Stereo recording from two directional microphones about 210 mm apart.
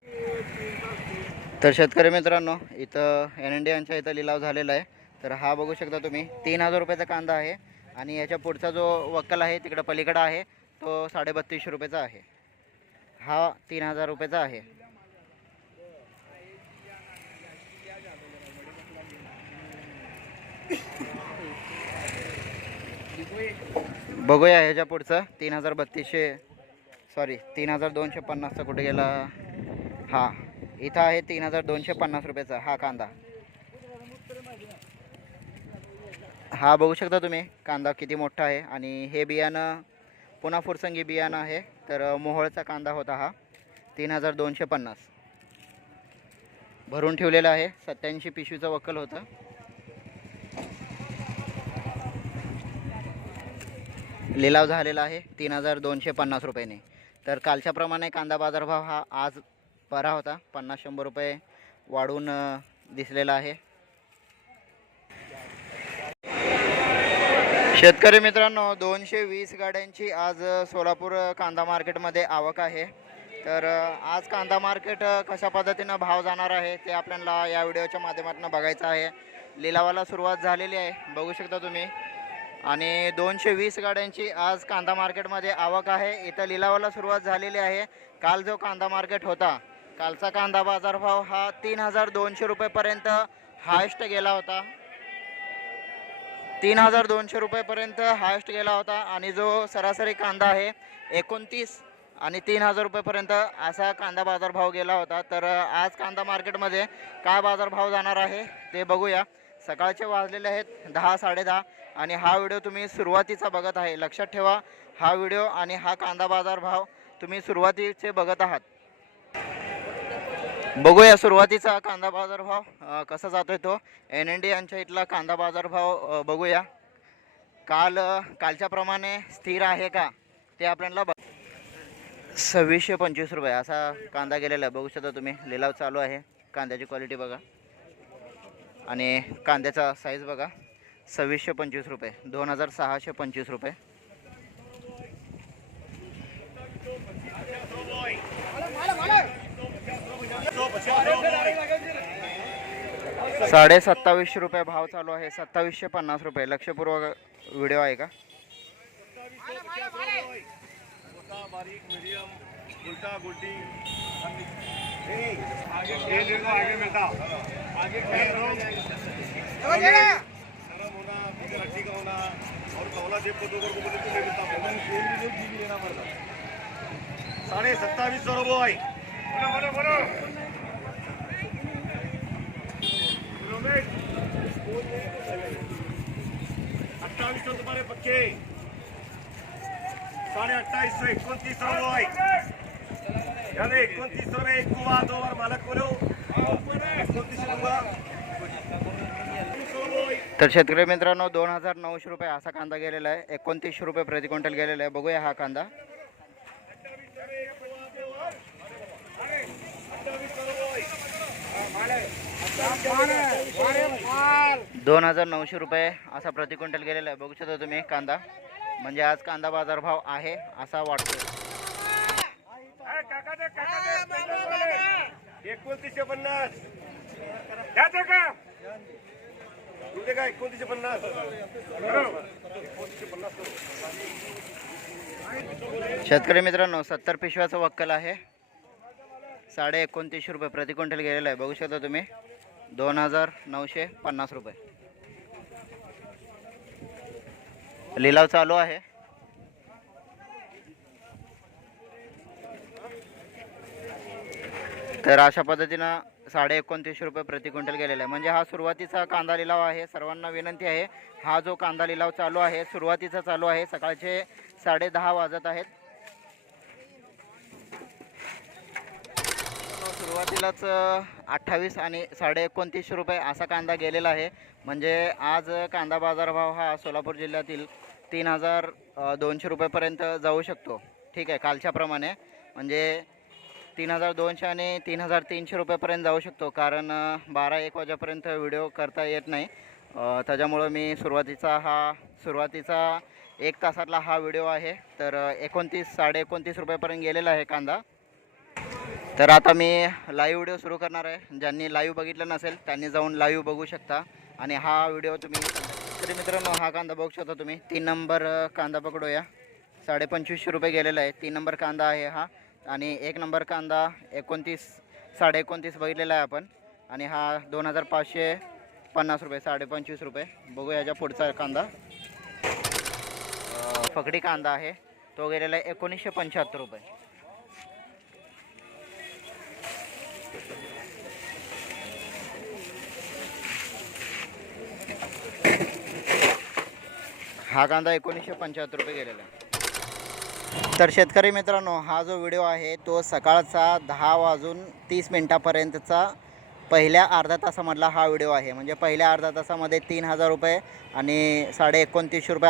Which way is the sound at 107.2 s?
55° left (ahead or behind).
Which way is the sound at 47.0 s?
20° left (ahead or behind).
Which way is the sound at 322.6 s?
Centre (ahead or behind).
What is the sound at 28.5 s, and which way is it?
Speech, 30° left (ahead or behind).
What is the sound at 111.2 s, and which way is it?
Speech, 25° left (ahead or behind).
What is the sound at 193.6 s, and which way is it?
Speech, 10° right (ahead or behind).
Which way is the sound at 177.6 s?
10° right (ahead or behind).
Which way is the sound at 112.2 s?
55° left (ahead or behind).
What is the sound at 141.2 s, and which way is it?
Speech, 30° left (ahead or behind).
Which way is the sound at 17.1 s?
55° right (ahead or behind).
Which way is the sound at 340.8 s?
30° right (ahead or behind).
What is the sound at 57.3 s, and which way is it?
Speech, 35° left (ahead or behind).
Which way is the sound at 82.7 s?
25° left (ahead or behind).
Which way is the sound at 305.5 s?
Centre (ahead or behind).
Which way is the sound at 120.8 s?
30° left (ahead or behind).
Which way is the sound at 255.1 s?
25° left (ahead or behind).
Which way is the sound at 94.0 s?
25° left (ahead or behind).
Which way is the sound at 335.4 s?
45° right (ahead or behind).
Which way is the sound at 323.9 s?
20° left (ahead or behind).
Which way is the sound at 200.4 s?
35° left (ahead or behind).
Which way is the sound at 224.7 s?
45° left (ahead or behind).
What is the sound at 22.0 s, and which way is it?
Vehicle, 50° right (ahead or behind).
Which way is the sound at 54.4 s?
15° left (ahead or behind).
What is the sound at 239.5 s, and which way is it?
A man's voice, 20° left (ahead or behind).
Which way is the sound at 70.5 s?
40° left (ahead or behind).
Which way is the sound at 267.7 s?
50° right (ahead or behind).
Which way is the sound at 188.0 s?
25° right (ahead or behind).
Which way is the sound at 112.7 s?
30° left (ahead or behind).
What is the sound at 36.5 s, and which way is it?
Speech, 25° left (ahead or behind).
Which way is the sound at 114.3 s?
55° left (ahead or behind).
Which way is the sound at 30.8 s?
45° left (ahead or behind).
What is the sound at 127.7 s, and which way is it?
Speech, 20° left (ahead or behind).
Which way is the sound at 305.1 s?
Centre (ahead or behind).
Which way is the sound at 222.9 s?
15° right (ahead or behind).